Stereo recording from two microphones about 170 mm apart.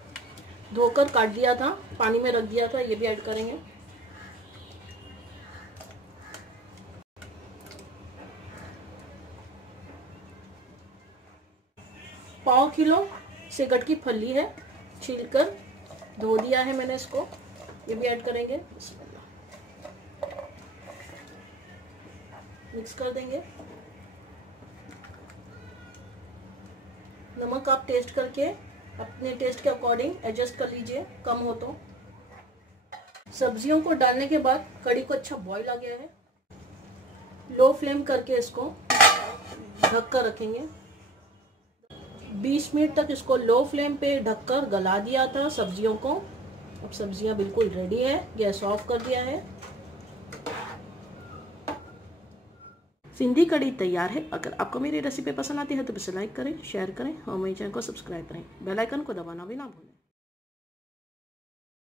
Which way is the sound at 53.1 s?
10° left (ahead or behind).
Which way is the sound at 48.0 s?
35° right (ahead or behind).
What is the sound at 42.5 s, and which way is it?
Speech, 40° right (ahead or behind).